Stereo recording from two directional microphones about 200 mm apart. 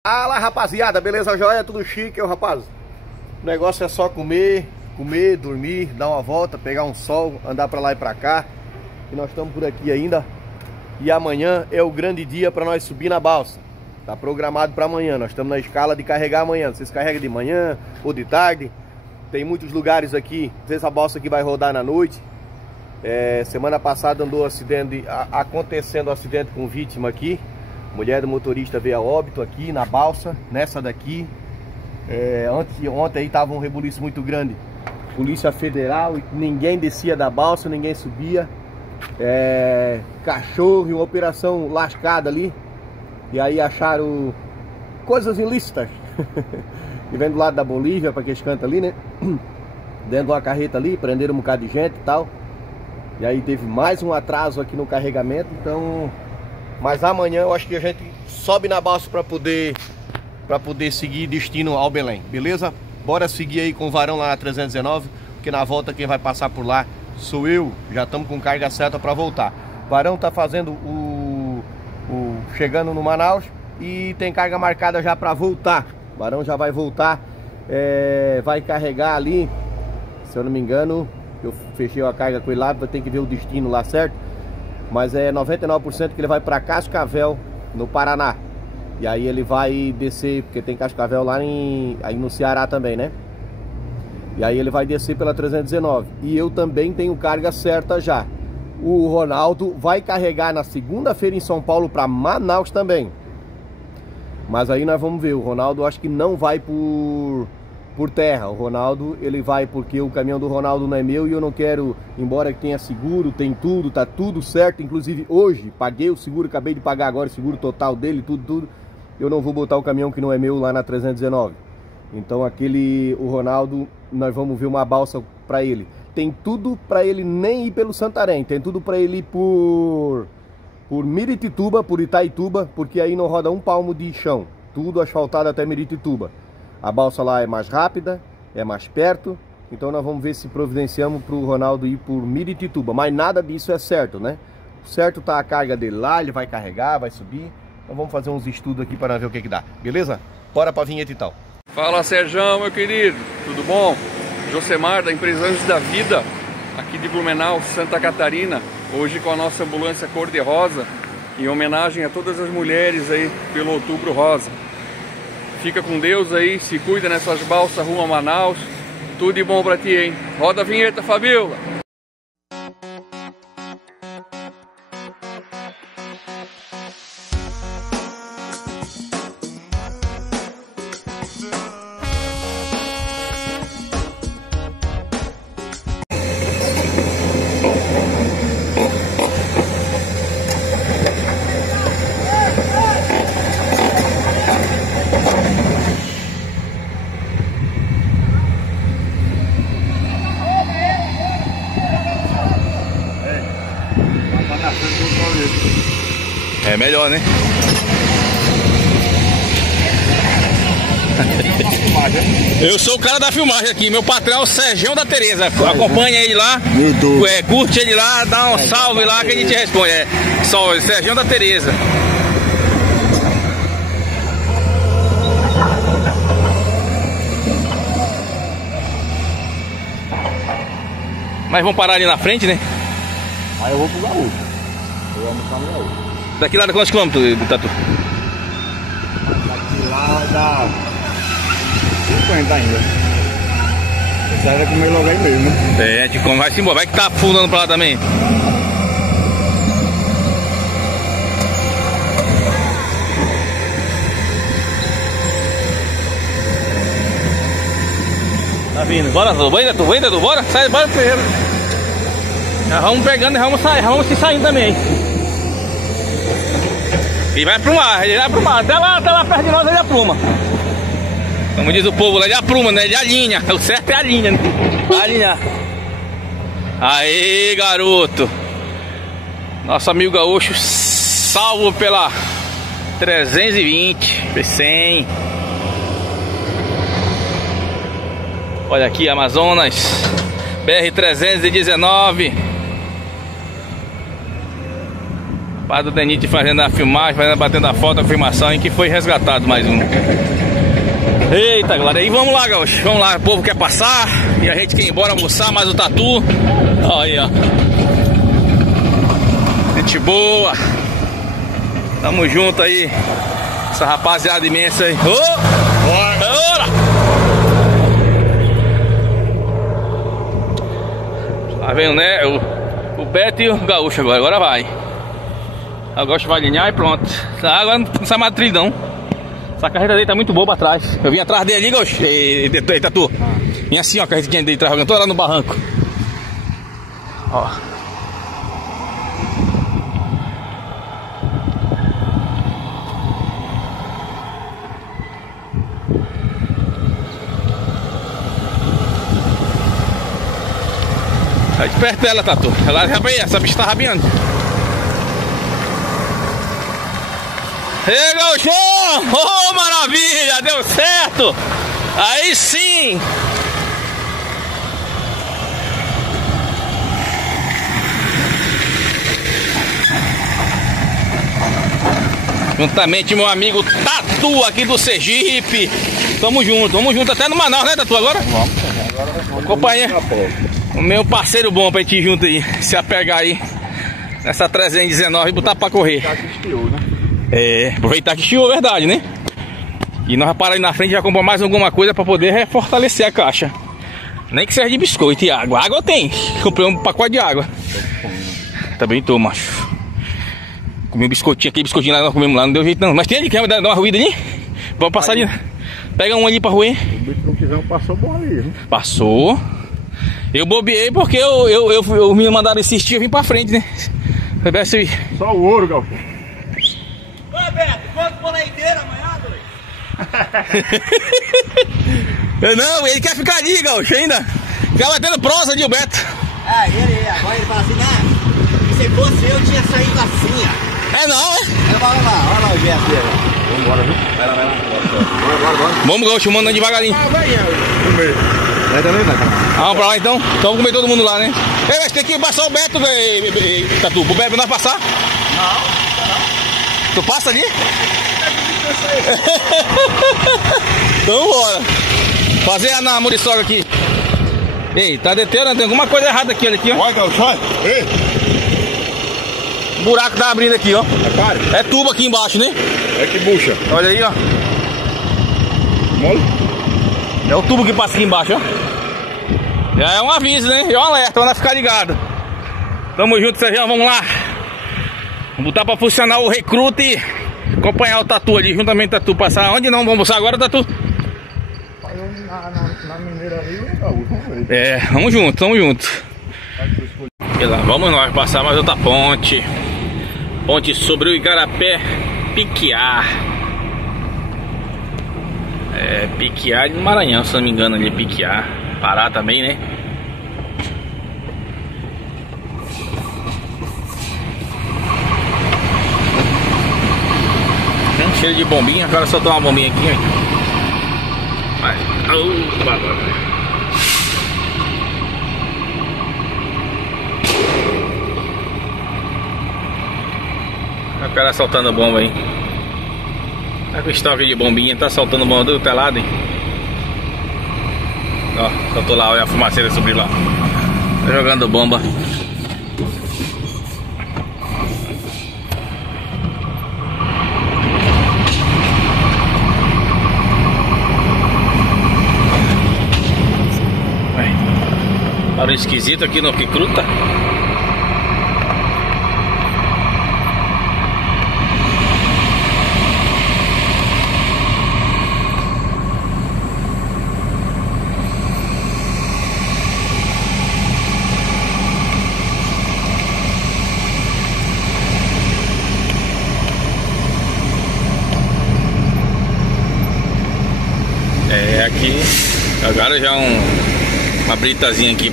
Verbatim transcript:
Fala rapaziada, beleza joia? Tudo chique, eu, rapaz. O negócio é só comer, comer, dormir, dar uma volta, pegar um sol, andar pra lá e pra cá. E nós estamos por aqui ainda. E amanhã é o grande dia pra nós subir na balsa. Tá programado pra amanhã, nós estamos na escala de carregar amanhã. Vocês carregam de manhã ou de tarde. Tem muitos lugares aqui, não sei se a balsa aqui vai rodar na noite. é, Semana passada andou acidente, a, acontecendo um acidente com vítima aqui. Mulher do motorista veio a óbito aqui na balsa, nessa daqui. É, ontem, ontem aí tava um rebuliço muito grande. Polícia Federal, e ninguém descia da balsa, ninguém subia. É, cachorro e uma operação lascada ali. E aí acharam coisas ilícitas. E vem do lado da Bolívia, para que eles cantam ali, né? Dentro de uma carreta ali, prenderam um bocado de gente e tal. E aí teve mais um atraso aqui no carregamento, então... Mas amanhã eu acho que a gente sobe na balsa para poder para poder seguir destino ao Belém, beleza? Bora seguir aí com o varão lá na trezentos e dezenove, porque na volta quem vai passar por lá sou eu. Já estamos com carga certa para voltar. O varão tá fazendo o, o chegando no Manaus e tem carga marcada já para voltar. O varão já vai voltar, é, vai carregar ali, se eu não me engano, eu fechei a carga com ele lá, vai ter que ver o destino lá certo. Mas é noventa e nove por cento que ele vai para Cascavel, no Paraná. E aí ele vai descer, porque tem Cascavel lá em, aí no Ceará também, né? E aí ele vai descer pela trezentos e dezenove. E eu também tenho carga certa já. O Ronaldo vai carregar na segunda-feira em São Paulo para Manaus também. Mas aí nós vamos ver. O Ronaldo acho que não vai por... por terra. O Ronaldo, ele vai porque o caminhão do Ronaldo não é meu e eu não quero, embora tenha seguro, tem tudo, tá tudo certo, inclusive hoje, paguei o seguro, acabei de pagar agora o seguro total dele, tudo, tudo, eu não vou botar o caminhão que não é meu lá na trezentos e dezenove. Então aquele, o Ronaldo, nós vamos ver uma balsa pra ele. Tem tudo pra ele nem ir pelo Santarém, tem tudo pra ele ir por, por Miritituba, por Itaituba, porque aí não roda um palmo de chão, tudo asfaltado até Miritituba. A balsa lá é mais rápida, é mais perto, então nós vamos ver se providenciamos para o Ronaldo ir por Miritituba. Mas nada disso é certo, né? O certo tá a carga dele lá, ele vai carregar, vai subir. Então vamos fazer uns estudos aqui para ver o que que dá, beleza? Bora para a vinheta e tal. Fala Serjão, meu querido, tudo bom? Josemar da empresa Anjos da Vida, aqui de Blumenau, Santa Catarina. Hoje com a nossa ambulância cor-de-rosa, em homenagem a todas as mulheres aí pelo Outubro Rosa. Fica com Deus aí, se cuida nessas balsas rumo a Manaus. Tudo de bom pra ti, hein? Roda a vinheta, Fabiola! É melhor, né? Eu sou o cara da filmagem aqui, meu patrão é o Serjão da Tereza. Acompanha ele lá, é, curte ele lá, dá um salve lá que a gente responde. É só o Serjão da Tereza. Mas vamos parar ali na frente, né? Aí eu vou pro gaúcho. Eu vou almoçar no gaúcho. Daqui lá de quantos quilômetros, Tatu? Daqui lá dá cinquenta ainda. Você vai comer logo aí mesmo, né? É, a gente come, vai se embora. Vai que tá afundando pra lá também. Tá vindo, bora, Tatu, vem, Tatu, vem, Tatu, bora, sai, bora primeiro. Já vamos pegando e vamos sair, vamos se saindo também. E vai pro mar, ele vai pro mar, até lá, até lá perto de nós ele apruma. Como diz o povo lá, ele apruma, né? Ele alinha, o certo é a linha, né? Alinhar. Aê, garoto! Nosso amigo gaúcho salvo pela trezentos e vinte, P cem. Olha aqui, Amazonas, B R trezentos e dezenove. Padre Denite fazendo a filmagem, fazendo, batendo a foto, a filmação, em que foi resgatado mais um. Eita, galera, e vamos lá, gaúcho, vamos lá, o povo quer passar e a gente quer ir embora almoçar, mais o tatu. Olha aí, ó. Gente boa. Tamo junto aí. Essa rapaziada imensa aí. Oh! Bora! Tá vendo, né? O, o Beto e o gaúcho agora, agora vai. O gaúcho vai alinhar e pronto. Agora não sai mais trilho não. Essa carreta dele tá muito boa pra trás. Eu vim atrás dele ali, gaúcho. Eita, eita, tu. Vem assim, ó, a carretinha dele travando toda lá no barranco. Ó. Tá de perto dela, Tatu. Ela rabeia, essa bicha tá rabiando. Ei, gaúcho! Oh, maravilha! Deu certo! Aí sim! Juntamente meu amigo Tatu aqui do Sergipe. Tamo junto, tamo junto até no Manaus, né, Tatu? Agora? Vamos, agora vamos. Companhia. O meu parceiro bom pra gente ir junto aí. Se apegar aí nessa trezentos e dezenove e botar pra correr. É, aproveitar que estiou, verdade, né? E nós parar ali na frente e já comprar mais alguma coisa pra poder fortalecer a caixa. Nem que seja de biscoito e água. Água tem. Comprei um pacote de água. Também tô, macho. Comi um biscoitinho, aquele biscoitinho lá nós comemos lá, não deu jeito não. Mas tem ali, quer dar uma ruída ali? Vamos passar ali. Pega um ali pra roer. O bicho não quiser, passou bom ali, né? Passou. Eu bobeei porque eu, eu, eu, eu me mandaram insistir, eu vim pra frente, né? Só o ouro, Galvão. Ô, Beto, quanto for na inteira amanhã, doido? Não, ele quer ficar ali, Gaúcho, ainda. Fica batendo prosa ali, o Beto. É, ele, agora ele fala assim, né? Se fosse eu, tinha saído assim, ó. É não, é? Olha lá, olha lá o gesto dele. Vamos embora, viu? Vai lá, vai lá. Bora, bora, bora. Vamos, Gaúcho, mandando devagarinho. Ah, vai, comer. Vai também, vai, cara. Vamos pra lá então? Então vamos comer todo mundo lá, né? Ei, mas tem que passar o Beto, velho, Tatu. O Beto não vai passar? Não, não. Tu passa ali? Então bora. Fazer a na muriçoca aqui. Ei, tá detendo, tem alguma coisa errada aqui, olha aqui, ó. Olha, Gaúcho, olha. Ei. O buraco tá abrindo aqui, ó. É claro. É tubo aqui embaixo, né? É que bucha. Olha aí, ó. Mole. É o tubo que passa aqui embaixo, ó. Já é um aviso, né? É um alerta, pra nós ficar ligado. Tamo junto, Sérgio, vamos lá. Vamos botar pra funcionar o recruta e acompanhar o Tatu ali, juntamente com o Tatu. Passar onde não? Vamos almoçar agora, Tatu? Na, na, na mineira ali, vamos ver. É, vamos junto, tamo junto. E lá, vamos nós passar mais outra ponte. Ponte sobre o Igarapé Piquiá. É, Piquiá de Maranhão, se não me engano, ali é Piquiá. Pará também, né? Hum, cheiro de bombinha, agora só tomar uma bombinha aqui, ó. Vai. Oh, bagulho. O cara soltando a bomba aí. Tá com estoque de bombinha, tá soltando bomba do telado, hein? Ó, soltou lá, olha a fumaceira subir lá. Tá jogando bomba. Barulho esquisito aqui no Recruta. É aqui, agora já um, uma britazinha aqui.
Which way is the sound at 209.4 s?
50° left (ahead or behind).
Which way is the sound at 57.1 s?
Centre (ahead or behind).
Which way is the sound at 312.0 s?
10° left (ahead or behind).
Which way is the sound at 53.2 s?
20° left (ahead or behind).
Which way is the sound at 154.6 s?
5° left (ahead or behind).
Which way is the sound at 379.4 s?
10° left (ahead or behind).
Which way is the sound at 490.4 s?
25° left (ahead or behind).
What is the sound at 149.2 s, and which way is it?
A man's voice, centre (ahead or behind).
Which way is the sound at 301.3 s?
5° left (ahead or behind).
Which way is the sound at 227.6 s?
25° left (ahead or behind).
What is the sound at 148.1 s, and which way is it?
Speech, 15° left (ahead or behind).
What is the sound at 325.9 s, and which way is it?
A man's voice, centre (ahead or behind).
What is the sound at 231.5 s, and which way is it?
Speech, 5° left (ahead or behind).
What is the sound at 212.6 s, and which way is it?
Speech, 30° left (ahead or behind).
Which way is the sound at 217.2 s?
Centre (ahead or behind).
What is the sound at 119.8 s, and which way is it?
Speech, 15° left (ahead or behind).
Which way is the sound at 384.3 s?
10° left (ahead or behind).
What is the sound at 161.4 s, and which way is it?
Speech, 10° left (ahead or behind).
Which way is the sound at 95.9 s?
15° left (ahead or behind).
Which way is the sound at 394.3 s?
5° left (ahead or behind).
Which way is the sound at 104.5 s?
15° left (ahead or behind).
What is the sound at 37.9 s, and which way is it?
Speech, 20° left (ahead or behind).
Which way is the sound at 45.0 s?
20° left (ahead or behind).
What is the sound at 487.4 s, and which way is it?
Speech, 25° left (ahead or behind).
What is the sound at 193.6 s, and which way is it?
Music, 60° left (ahead or behind).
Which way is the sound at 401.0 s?
15° left (ahead or behind).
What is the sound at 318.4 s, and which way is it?
Vehicle, 25° right (ahead or behind).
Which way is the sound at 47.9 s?
20° left (ahead or behind).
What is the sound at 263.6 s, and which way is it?
Speech, 10° right (ahead or behind).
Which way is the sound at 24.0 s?
10° left (ahead or behind).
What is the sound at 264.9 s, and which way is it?
Vehicle, 30° left (ahead or behind).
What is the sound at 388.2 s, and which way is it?
Speech, 5° right (ahead or behind).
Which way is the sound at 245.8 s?
10° left (ahead or behind).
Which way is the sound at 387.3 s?
15° left (ahead or behind).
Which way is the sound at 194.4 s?
60° left (ahead or behind).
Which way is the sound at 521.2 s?
20° left (ahead or behind).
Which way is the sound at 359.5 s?
Centre (ahead or behind).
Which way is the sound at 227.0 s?
45° left (ahead or behind).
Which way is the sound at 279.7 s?
Centre (ahead or behind).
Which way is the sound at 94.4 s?
20° left (ahead or behind).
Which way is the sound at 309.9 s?
20° left (ahead or behind).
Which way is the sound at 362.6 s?
10° left (ahead or behind).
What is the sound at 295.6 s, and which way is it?
Speech, centre (ahead or behind).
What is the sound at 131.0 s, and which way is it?
Speech, 20° left (ahead or behind).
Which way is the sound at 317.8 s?
35° right (ahead or behind).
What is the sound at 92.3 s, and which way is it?
Speech, 15° left (ahead or behind).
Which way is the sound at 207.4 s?
40° left (ahead or behind).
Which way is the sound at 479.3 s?
15° left (ahead or behind).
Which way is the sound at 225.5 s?
15° left (ahead or behind).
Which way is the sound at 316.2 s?
10° left (ahead or behind).